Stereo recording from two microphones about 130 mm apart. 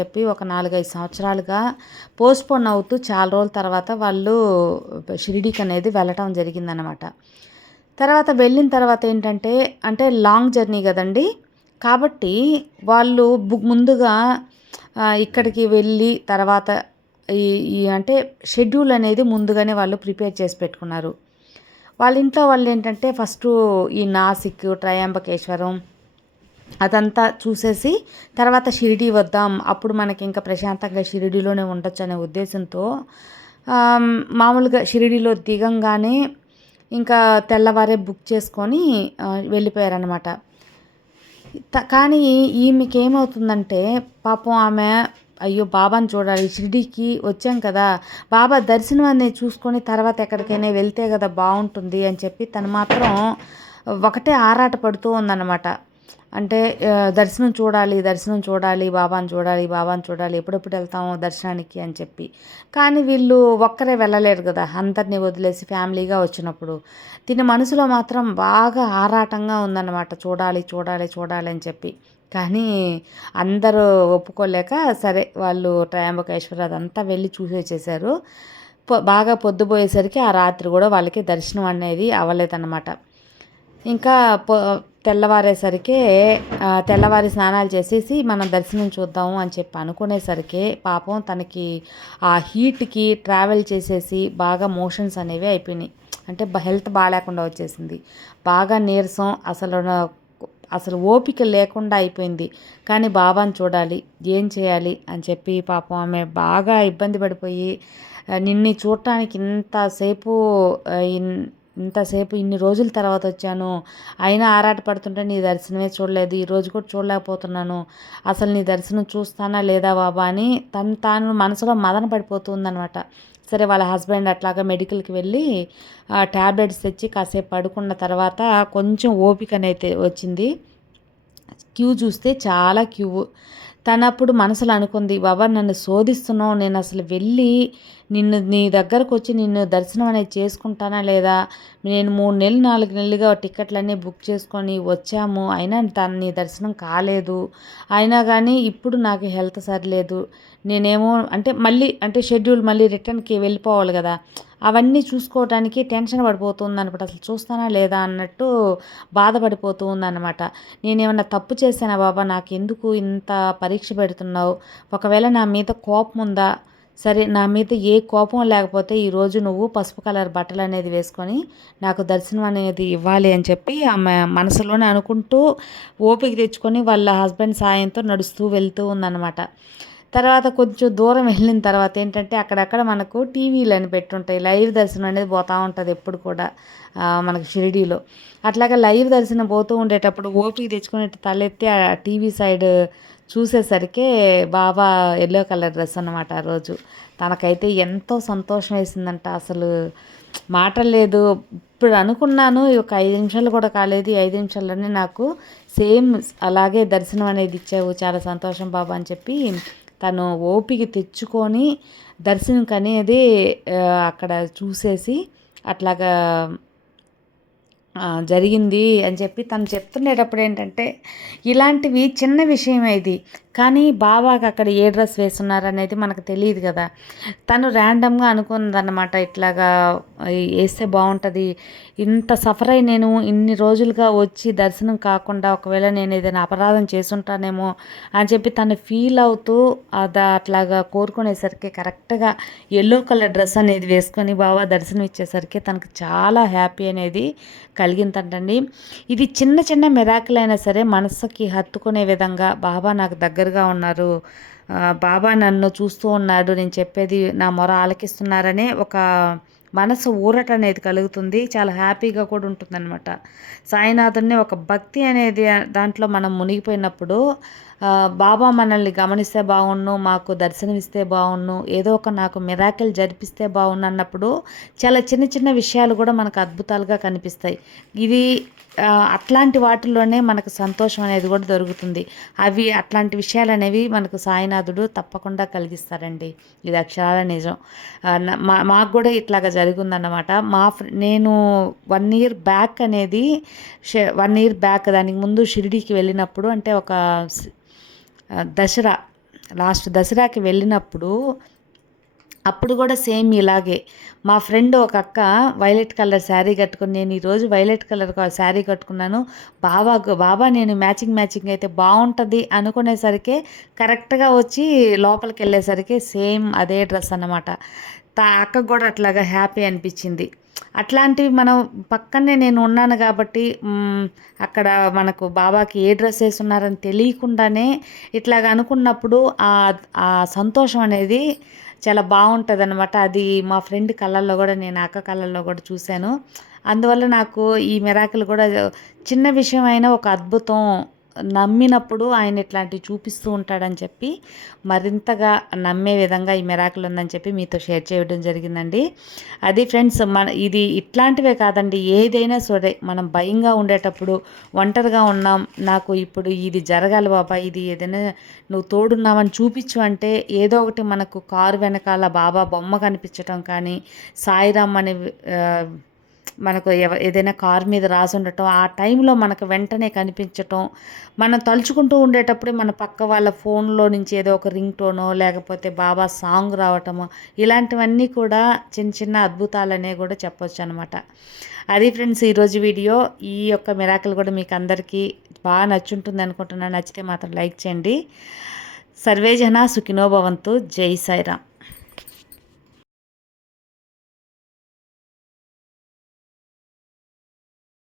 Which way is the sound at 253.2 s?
85° left.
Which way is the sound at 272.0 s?
65° left (ahead or behind).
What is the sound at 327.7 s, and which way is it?
Speech, 70° left (ahead or behind).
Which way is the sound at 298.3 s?
70° left (ahead or behind).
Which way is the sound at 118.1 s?
35° left (ahead or behind).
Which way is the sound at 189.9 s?
60° left (ahead or behind).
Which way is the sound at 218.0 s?
40° left (ahead or behind).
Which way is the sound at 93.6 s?
30° left (ahead or behind).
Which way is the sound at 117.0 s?
25° left (ahead or behind).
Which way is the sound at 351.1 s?
55° left (ahead or behind).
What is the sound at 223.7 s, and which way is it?
A woman's voice, 55° left (ahead or behind).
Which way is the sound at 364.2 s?
75° left (ahead or behind).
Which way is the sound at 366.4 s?
90° left.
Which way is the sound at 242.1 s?
40° left (ahead or behind).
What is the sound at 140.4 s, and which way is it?
A woman's voice, 30° left (ahead or behind).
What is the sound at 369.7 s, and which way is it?
Speech, 80° left.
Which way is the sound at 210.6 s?
35° left (ahead or behind).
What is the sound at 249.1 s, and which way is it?
A woman's voice, 55° left (ahead or behind).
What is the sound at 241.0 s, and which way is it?
A woman's voice, 25° left (ahead or behind).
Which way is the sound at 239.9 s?
45° left (ahead or behind).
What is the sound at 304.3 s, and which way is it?
A woman's voice, 60° left (ahead or behind).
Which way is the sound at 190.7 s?
40° left (ahead or behind).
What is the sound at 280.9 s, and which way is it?
Speech, 60° left (ahead or behind).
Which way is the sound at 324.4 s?
90° left.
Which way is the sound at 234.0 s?
40° left (ahead or behind).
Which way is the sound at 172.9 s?
70° left (ahead or behind).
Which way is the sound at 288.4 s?
80° left.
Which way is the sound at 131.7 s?
30° left (ahead or behind).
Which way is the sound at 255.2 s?
90° left.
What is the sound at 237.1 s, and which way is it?
A woman's voice, 35° left (ahead or behind).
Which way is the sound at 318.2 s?
85° left.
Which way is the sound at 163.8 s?
30° left (ahead or behind).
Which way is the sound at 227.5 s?
50° left (ahead or behind).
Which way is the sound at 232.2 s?
45° left (ahead or behind).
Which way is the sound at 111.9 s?
30° left (ahead or behind).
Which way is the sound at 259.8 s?
85° left.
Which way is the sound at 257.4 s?
90° left.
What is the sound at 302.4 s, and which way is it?
Speech, 65° left (ahead or behind).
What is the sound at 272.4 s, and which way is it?
A woman's voice, 55° left (ahead or behind).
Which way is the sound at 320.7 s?
65° left (ahead or behind).